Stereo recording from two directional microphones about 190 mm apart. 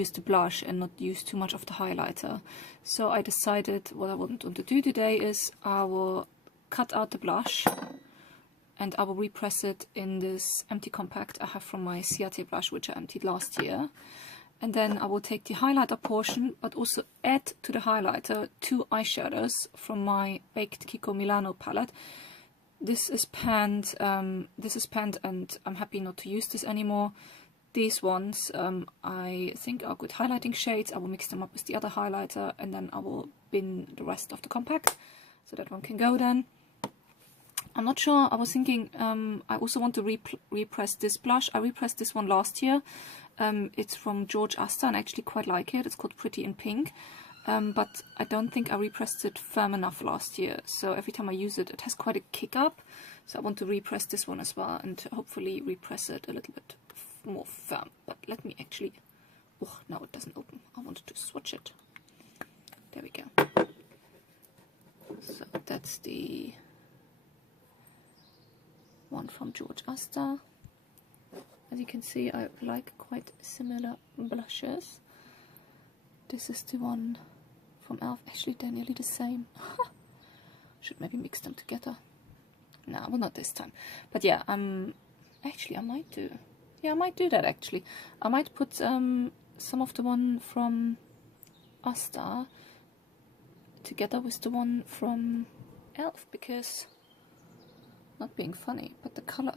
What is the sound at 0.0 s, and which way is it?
A woman's voice, 35° left (ahead or behind).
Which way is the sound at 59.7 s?
35° left (ahead or behind).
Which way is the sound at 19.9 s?
30° left (ahead or behind).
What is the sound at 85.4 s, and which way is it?
A woman's voice, 35° left (ahead or behind).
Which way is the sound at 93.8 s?
30° left (ahead or behind).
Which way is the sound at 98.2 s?
20° left (ahead or behind).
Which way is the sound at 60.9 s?
35° left (ahead or behind).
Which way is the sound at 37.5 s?
35° left (ahead or behind).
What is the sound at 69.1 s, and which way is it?
Speech, 25° left (ahead or behind).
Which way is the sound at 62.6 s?
35° left (ahead or behind).